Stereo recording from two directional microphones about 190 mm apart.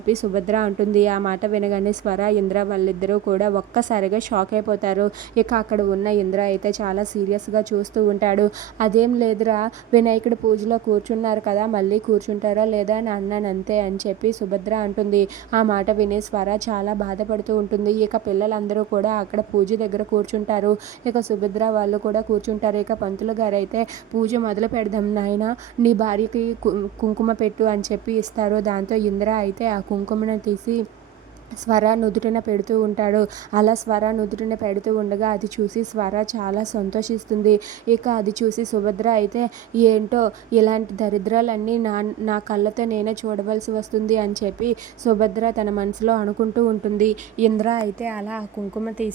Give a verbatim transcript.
చెప్పి సుభద్ర అంటుంది. ఆ మాట వినగానే స్వర ఇంద్ర వాళ్ళిద్దరూ కూడా ఒక్కసారిగా షాక్ అయిపోతారు. ఇక అక్కడ ఉన్న ఇంద్ర అయితే చాలా సీరియస్గా చూస్తూ ఉంటాడు. అదేం లేదురా, వినాయకుడి పూజలో కూర్చున్నారు కదా, మళ్ళీ కూర్చుంటారా లేదా అని అన్నాను అంతే అని చెప్పి సుభద్ర అంటుంది. ఆ మాట విని స్వర చాలా బాధపడుతూ ఉంటుంది. ఇక పిల్లలందరూ కూడా అక్కడ పూజ దగ్గర కూర్చుంటారు. ఇక సుభద్ర వాళ్ళు కూడా కూర్చుంటారు. ఇక పంతులు గారు అయితే పూజ మొదలు పెడదాం నాయన, నీ భార్యకి కుంకుమ పెట్టు అని చెప్పి ఇస్తారు. దాంతో ఇంద్ర అయితే ఆ కుంకుమను తీసి స్వర నుదుటిన పెడుతూ ఉంటాడు. అలా స్వర నుదుటిన పెడుతూ ఉండగా అది చూసి స్వర చాలా సంతోషిస్తుంది. ఇక అది చూసి సుభద్ర అయితే ఏంటో ఇలాంటి దరిద్రాలన్నీ నా నా కళ్ళతో నేనే చూడవలసి వస్తుంది అని చెప్పి సుభద్ర తన మనసులో అనుకుంటూ ఉంటుంది. ఇంద్ర అయితే అలా ఆ కుంకుమ తీసి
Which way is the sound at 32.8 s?
40° right (ahead or behind).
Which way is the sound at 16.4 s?
40° right (ahead or behind).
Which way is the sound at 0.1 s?
35° right (ahead or behind).